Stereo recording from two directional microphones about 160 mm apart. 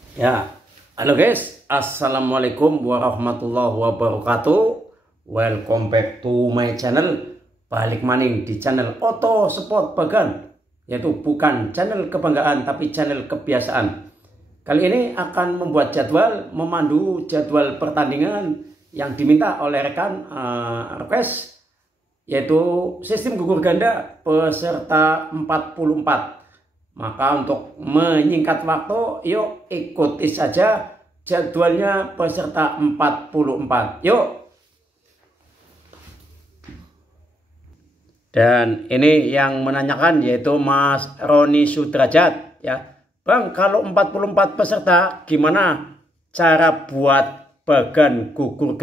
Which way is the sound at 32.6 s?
10° right (ahead or behind).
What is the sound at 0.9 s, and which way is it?
Speech, 15° right (ahead or behind).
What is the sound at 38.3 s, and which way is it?
A man's voice, 5° left (ahead or behind).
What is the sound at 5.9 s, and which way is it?
Speech, 30° right (ahead or behind).